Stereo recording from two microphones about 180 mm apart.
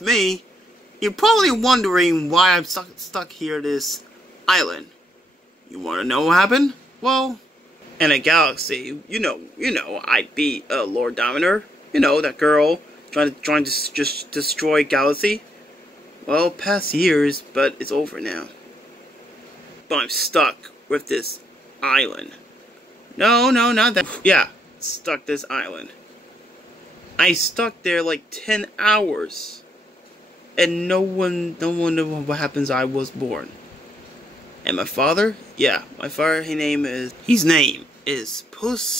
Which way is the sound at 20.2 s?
Centre (ahead or behind).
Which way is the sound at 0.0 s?
Centre (ahead or behind).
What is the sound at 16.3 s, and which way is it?
A man's voice, 5° left (ahead or behind).